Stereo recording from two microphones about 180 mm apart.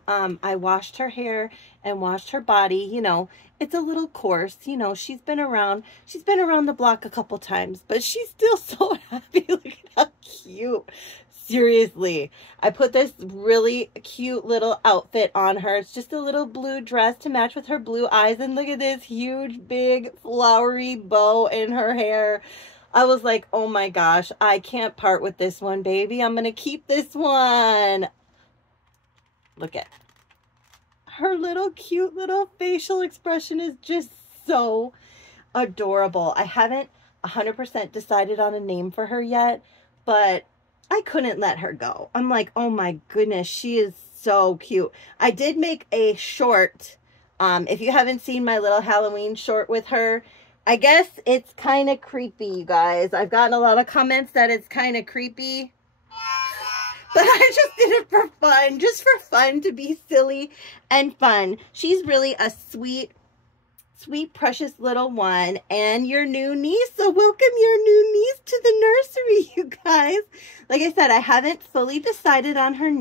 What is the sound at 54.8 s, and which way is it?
Speech, 60° left (ahead or behind).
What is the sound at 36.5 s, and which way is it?
Speech, 35° left (ahead or behind).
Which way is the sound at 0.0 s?
35° left (ahead or behind).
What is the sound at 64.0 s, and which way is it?
Speech, 35° left (ahead or behind).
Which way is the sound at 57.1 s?
60° left (ahead or behind).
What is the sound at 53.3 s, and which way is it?
Speech, 30° left (ahead or behind).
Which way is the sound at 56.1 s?
30° left (ahead or behind).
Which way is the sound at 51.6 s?
20° left (ahead or behind).